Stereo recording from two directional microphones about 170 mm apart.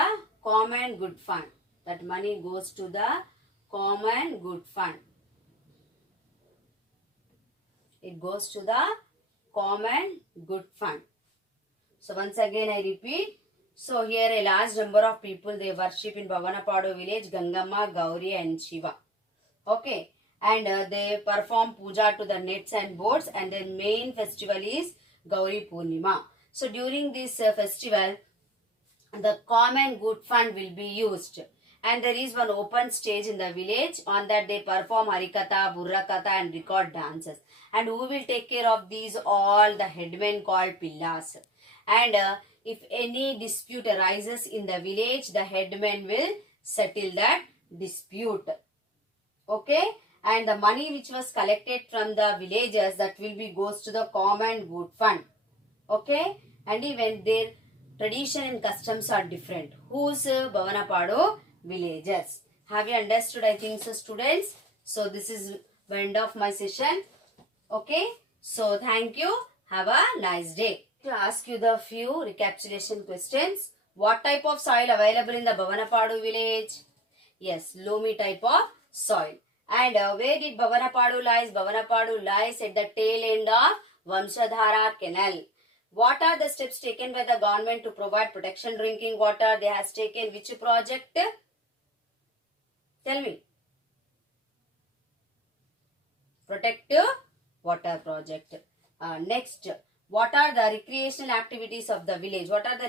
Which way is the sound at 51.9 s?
35° left (ahead or behind).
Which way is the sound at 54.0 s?
10° left (ahead or behind).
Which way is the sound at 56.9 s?
35° left (ahead or behind).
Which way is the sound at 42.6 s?
30° left (ahead or behind).